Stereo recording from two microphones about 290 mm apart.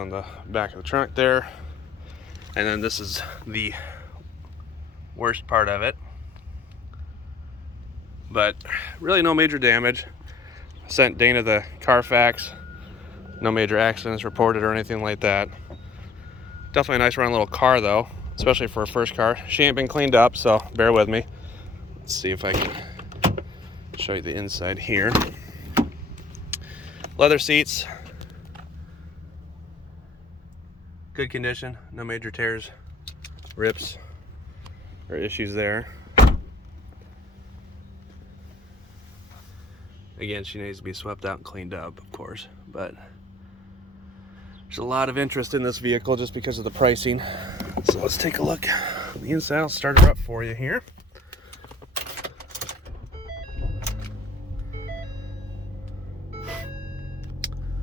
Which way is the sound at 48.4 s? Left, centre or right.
Centre.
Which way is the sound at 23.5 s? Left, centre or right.
Centre.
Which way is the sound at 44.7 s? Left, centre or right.
Centre.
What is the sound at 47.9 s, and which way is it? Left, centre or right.
Speech, centre.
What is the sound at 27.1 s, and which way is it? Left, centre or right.
Speech, centre.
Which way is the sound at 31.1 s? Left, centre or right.
Centre.